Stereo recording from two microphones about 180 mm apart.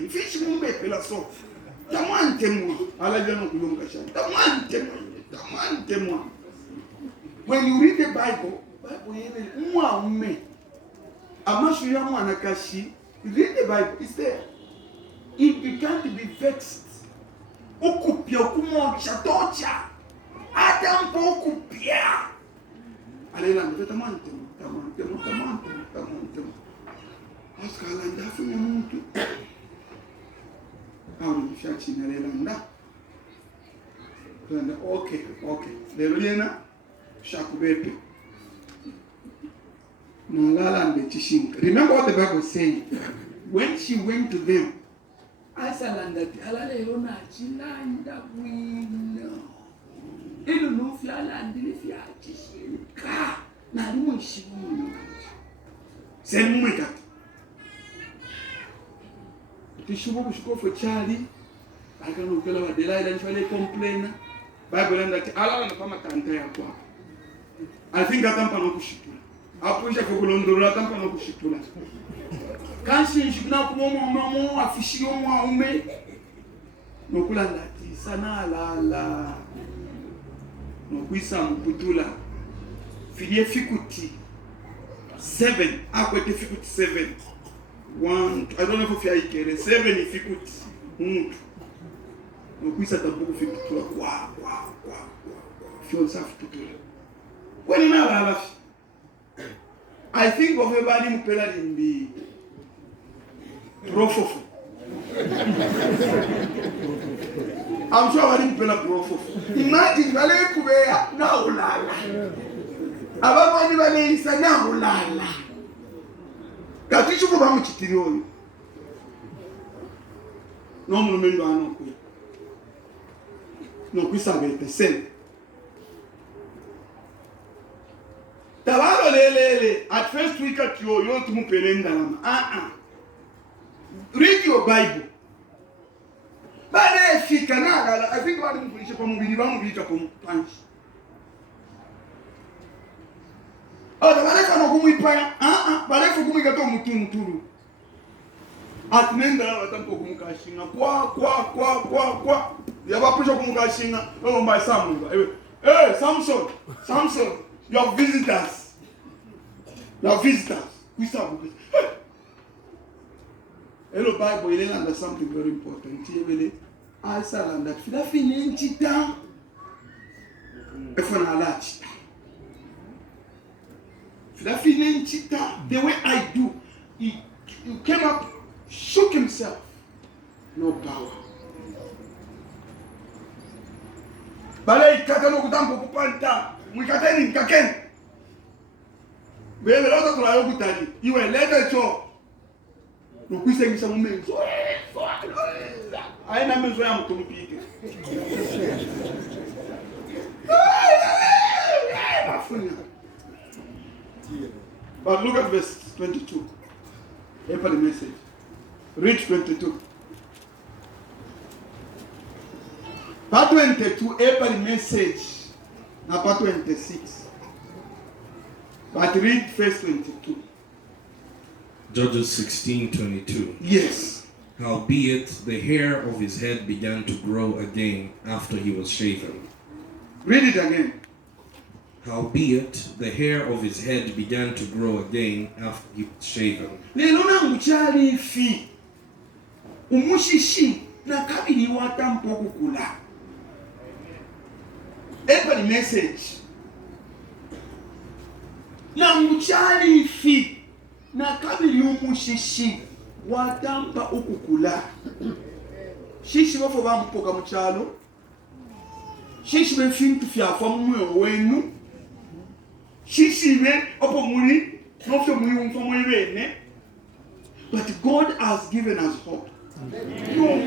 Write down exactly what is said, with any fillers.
Fiche mumbe philosophe. Demande-moi. Allah vient nous dire demande-moi. Demande-moi. When you read the Bible, Bible moi me. Amashuya mo anakashi. You read the Bible, it's there. He began to be vexed. Okupia okumo chatocha. Adam po okupia. Alela mto tamante, tamante, tamante, tamante. Oscar landa fune muntu. Awu shachi na landa. Landa okay, okay. Lelo yena shakubepe. Remember what the Bible is saying. When she went to them, I think I can't Apuja kukulondora tampa no kushitula. Kansi nshikuna kumomo mamo afishio mwa ume. Nokula ndati sana la la. Nokuisa mputula. Filie fikuti. Seven. Akwete fikuti seven. One. I don't know if you are ikere. Seven fikuti. Muntu. Nokuisa tampuku fikutula. Wow, wow, wow, wow. Fio safi putula. Kwani na la I think of everybody mpela limbi profofo. I'm sure everybody mpela profofo. Imagine wale kubea na ulala. Ababa ni wale isa na ulala. Katisho kwa bamu chitiri oyo. No mu mendo anoko. No kwisa bete sen. Tabalo lelele at first week at yo yo tumu pelenda lama. Ah ah. Read your Bible. Bale fika na gala. I think wali mfulisha kwa mubili ba mubika kwa mpanshi. Oh, tabale kana kumuipa. Ah ah. Bale fukumu gato mutu muturu. Atmenda la tampo kumukashinga. Kwa kwa kwa kwa kwa. Yaba pusha kumukashinga. Oh by Samuel. Hey, Samson. Samson. Your visitors. Your visitors. We start with this. Hello, Bible, you learn something very important. I said that if you finish chita, if you not chita, if you finish chita, the way I do, he, he came up, shook himself, no power. Balai katano kutampo kupanta. Mwikateni mkakeni. Wewe leo tunayo kutani. Iwe leta cho. Nukwise ngisa mumenzo. Aina menzo ya mtu mpike. But look at verse twenty-two. Here for the message. Read twenty-two. Part twenty-two, here for the message. Now part twenty-six. But read verse twenty-two. Judges sixteen twenty-two. Yes. Howbeit the hair of his head began to grow again after he was shaven. Read it again. Howbeit the hair of his head began to grow again after he was shaven. Lelona mchali fi. Umushishi na kabili watampo kukula. Every message. Na mchali fi na kabili umushishi watampa ukukula. Shishi wafo ba mpoka mchalo. Shishi be fintu fi afwa mwe wenu. Shishi be opo muri no fi muri umfa mwe wene. But God has given us hope. Amen. No.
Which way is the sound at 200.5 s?
65° left (ahead or behind).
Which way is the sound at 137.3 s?
65° left (ahead or behind).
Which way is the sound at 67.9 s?
55° left (ahead or behind).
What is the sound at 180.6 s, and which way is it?
A man's voice, 25° left (ahead or behind).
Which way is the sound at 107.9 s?
25° left (ahead or behind).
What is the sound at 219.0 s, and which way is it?
A man's voice, 55° left (ahead or behind).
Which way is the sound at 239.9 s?
65° left (ahead or behind).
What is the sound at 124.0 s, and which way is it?
A man's voice, 45° left (ahead or behind).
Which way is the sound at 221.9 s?
65° left (ahead or behind).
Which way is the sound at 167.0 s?
60° left (ahead or behind).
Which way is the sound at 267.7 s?
50° left (ahead or behind).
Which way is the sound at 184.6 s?
30° left (ahead or behind).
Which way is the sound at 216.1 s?
45° left (ahead or behind).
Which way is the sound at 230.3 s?
65° left (ahead or behind).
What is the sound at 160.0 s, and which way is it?
Speech, 50° left (ahead or behind).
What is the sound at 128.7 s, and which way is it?
A man's voice, 50° left (ahead or behind).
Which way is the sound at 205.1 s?
45° left (ahead or behind).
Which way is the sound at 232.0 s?
65° left (ahead or behind).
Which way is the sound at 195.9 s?
5° left (ahead or behind).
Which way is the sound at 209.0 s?
30° left (ahead or behind).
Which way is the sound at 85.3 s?
60° left (ahead or behind).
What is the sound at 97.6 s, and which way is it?
A man's voice, 60° left (ahead or behind).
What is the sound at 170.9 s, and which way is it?
Speech, 65° left (ahead or behind).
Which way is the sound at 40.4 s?
55° left (ahead or behind).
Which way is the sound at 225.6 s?
65° left (ahead or behind).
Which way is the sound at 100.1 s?
55° left (ahead or behind).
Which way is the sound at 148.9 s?
35° left (ahead or behind).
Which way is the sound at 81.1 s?
60° left (ahead or behind).